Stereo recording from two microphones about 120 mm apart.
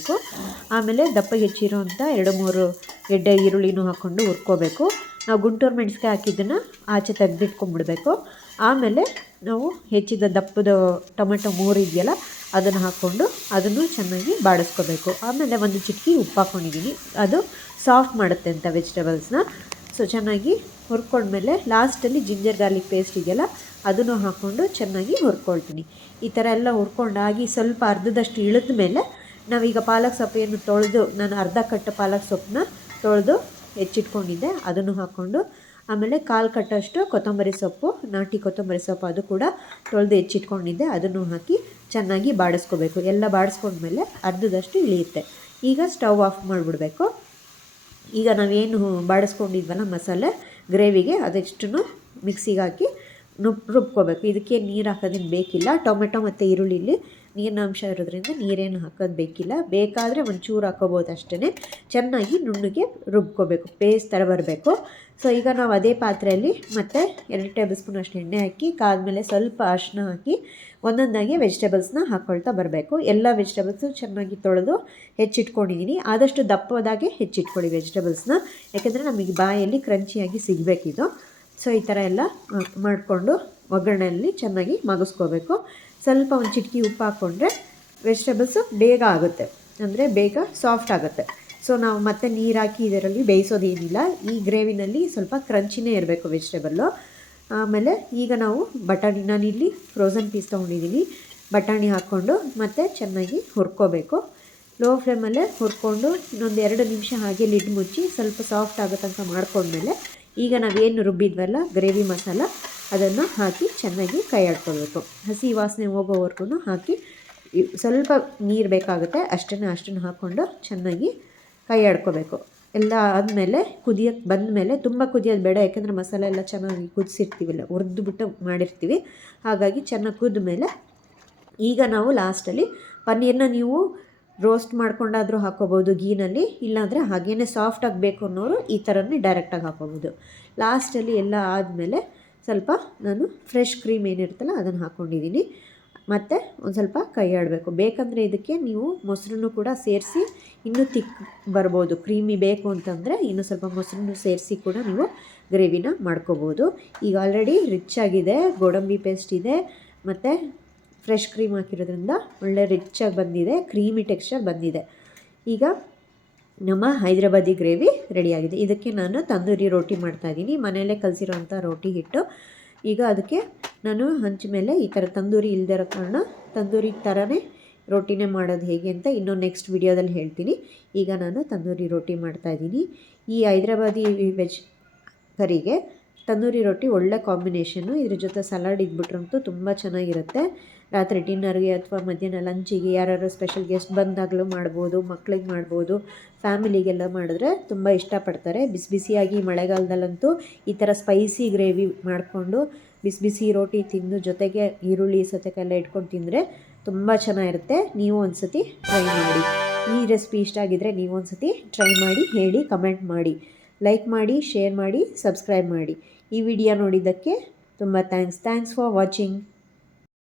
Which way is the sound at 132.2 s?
15° left (ahead or behind).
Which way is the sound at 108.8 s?
15° left (ahead or behind).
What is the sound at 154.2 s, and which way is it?
A woman's voice, 20° left (ahead or behind).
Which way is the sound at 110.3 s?
15° left (ahead or behind).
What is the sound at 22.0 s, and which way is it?
A woman's voice, 15° left (ahead or behind).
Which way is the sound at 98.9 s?
20° left (ahead or behind).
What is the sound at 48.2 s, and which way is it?
A woman's voice, 15° left (ahead or behind).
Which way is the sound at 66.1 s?
15° left (ahead or behind).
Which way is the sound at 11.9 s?
15° left (ahead or behind).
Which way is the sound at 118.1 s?
15° left (ahead or behind).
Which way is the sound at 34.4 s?
15° left (ahead or behind).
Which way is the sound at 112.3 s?
5° left (ahead or behind).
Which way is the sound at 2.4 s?
Centre (ahead or behind).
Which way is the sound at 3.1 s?
20° left (ahead or behind).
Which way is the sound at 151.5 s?
15° left (ahead or behind).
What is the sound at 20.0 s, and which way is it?
Dishes, 15° left (ahead or behind).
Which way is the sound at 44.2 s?
20° left (ahead or behind).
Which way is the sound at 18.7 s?
20° left (ahead or behind).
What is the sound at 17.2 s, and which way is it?
Dishes, 15° left (ahead or behind).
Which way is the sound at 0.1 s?
Centre (ahead or behind).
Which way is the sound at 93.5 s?
20° left (ahead or behind).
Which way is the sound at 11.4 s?
Centre (ahead or behind).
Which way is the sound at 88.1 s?
15° left (ahead or behind).